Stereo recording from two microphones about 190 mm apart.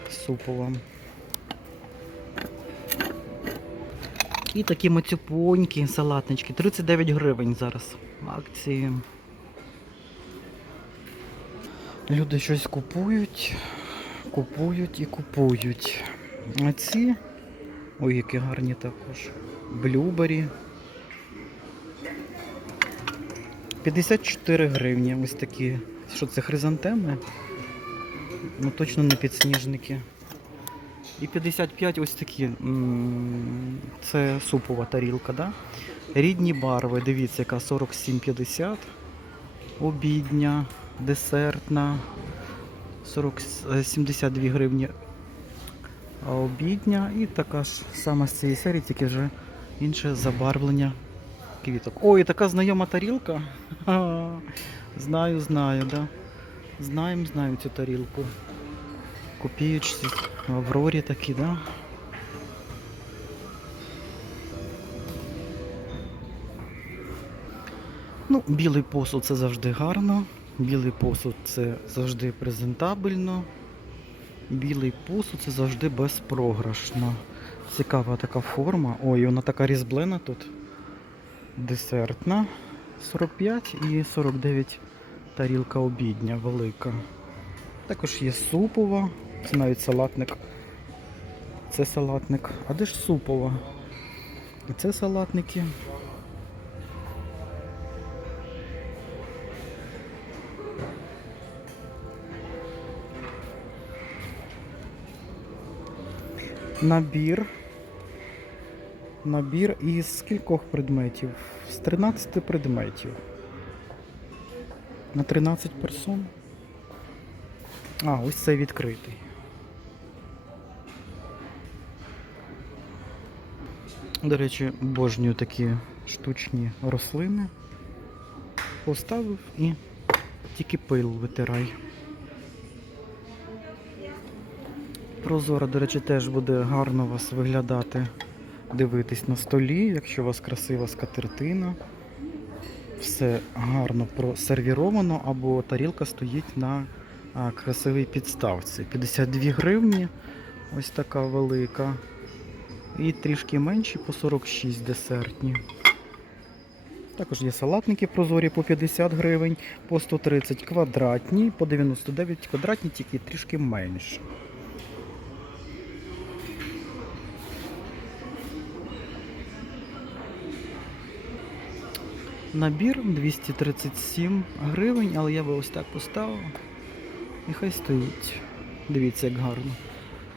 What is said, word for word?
супу вам. І такі мацюпонькі салатнички. тридцять дев'ять гривень зараз. Акції. Люди щось купують, купують і купують. А ці, ой, які гарні також. Блюбері. п'ятдесят чотири гривні. Ось такі. Що це, хризантеми? Ну точно не підсніжники. І п'ятдесят п'ять ось такі. Це супова тарілка, да? Рідні барви, дивіться, яка сорок сім п'ятдесят. Обідня, десертна. сорок, сімдесят дві гривні. А обідня. І така ж сама з цієї серії, тільки вже інше забарвлення квіток. Ой, така знайома тарілка. А, знаю, знаю, да. Знаємо, знаю цю тарілку. Копіючці в Аврорі такі, да? Ну, білий посуд це завжди гарно. Білий посуд це завжди презентабельно. Білий посуд це завжди безпрограшно. Цікава така форма. Ой, вона така різьблена тут. Десертна. сорок п'ять і сорок дев'ять тарілка обідня велика. Також є супова. Це навіть салатник. Це салатник. А де ж супова? І це салатники. Набір. Набір із кількох предметів? З тринадцяти предметів. На тринадцять персон. А, ось цей відкритий. До речі, обожнюю такі штучні рослини. Поставив і тільки пил витирай. Прозора, до речі, теж буде гарно у вас виглядати, дивитись на столі, якщо у вас красива скатертина. Все гарно просервіровано, або тарілка стоїть на а, красивій підставці. п'ятдесят дві гривні, ось така велика. І трішки менші по сорок шість десертні. Також є салатники прозорі по п'ятдесят гривень, по сто тридцять квадратні, по дев'яносто дев'ять квадратні, тільки трішки менше. Набір двісті тридцять сім гривень, але я би ось так поставив. І хай стоїть. Дивіться, як гарно.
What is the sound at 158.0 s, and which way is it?
Speech, 10° left (ahead or behind).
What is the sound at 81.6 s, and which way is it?
Speech, 5° left (ahead or behind).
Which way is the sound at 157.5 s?
10° left (ahead or behind).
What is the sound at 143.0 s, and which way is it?
Speech, 5° left (ahead or behind).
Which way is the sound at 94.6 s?
20° left (ahead or behind).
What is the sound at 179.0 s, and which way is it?
Speech, centre (ahead or behind).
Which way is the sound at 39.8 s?
Centre (ahead or behind).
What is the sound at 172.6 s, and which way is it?
Speech, 5° left (ahead or behind).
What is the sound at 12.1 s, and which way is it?
Speech, centre (ahead or behind).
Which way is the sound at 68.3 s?
Centre (ahead or behind).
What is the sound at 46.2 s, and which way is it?
Speech, 10° left (ahead or behind).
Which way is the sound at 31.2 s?
10° right (ahead or behind).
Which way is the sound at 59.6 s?
Centre (ahead or behind).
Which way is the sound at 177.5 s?
5° left (ahead or behind).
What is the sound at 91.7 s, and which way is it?
Speech, 10° left (ahead or behind).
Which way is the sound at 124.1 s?
Centre (ahead or behind).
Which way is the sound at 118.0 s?
10° left (ahead or behind).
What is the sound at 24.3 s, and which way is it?
Speech, centre (ahead or behind).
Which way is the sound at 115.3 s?
25° left (ahead or behind).